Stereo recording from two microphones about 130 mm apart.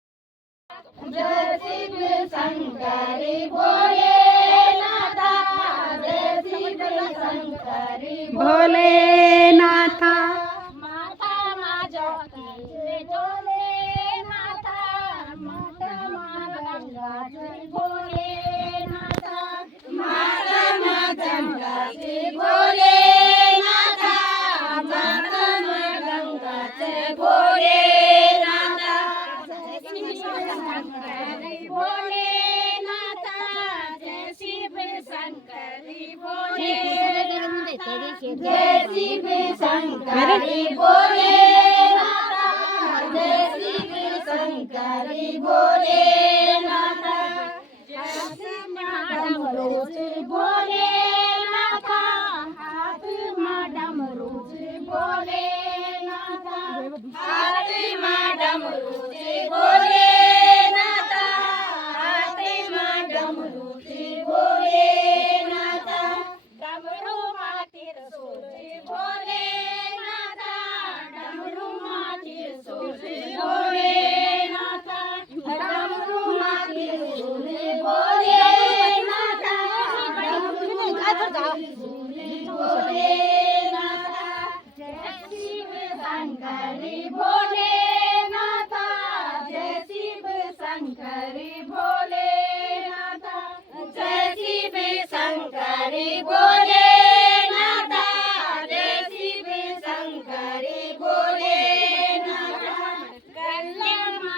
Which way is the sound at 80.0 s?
10° left (ahead or behind).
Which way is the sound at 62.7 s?
20° left (ahead or behind).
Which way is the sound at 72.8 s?
Centre (ahead or behind).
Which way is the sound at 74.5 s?
25° left (ahead or behind).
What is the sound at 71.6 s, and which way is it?
Child singing, 15° left (ahead or behind).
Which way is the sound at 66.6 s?
15° left (ahead or behind).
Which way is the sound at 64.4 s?
45° left (ahead or behind).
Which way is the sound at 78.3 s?
Centre (ahead or behind).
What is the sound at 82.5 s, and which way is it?
Choir, 35° right (ahead or behind).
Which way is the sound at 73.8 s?
Centre (ahead or behind).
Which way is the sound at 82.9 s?
15° right (ahead or behind).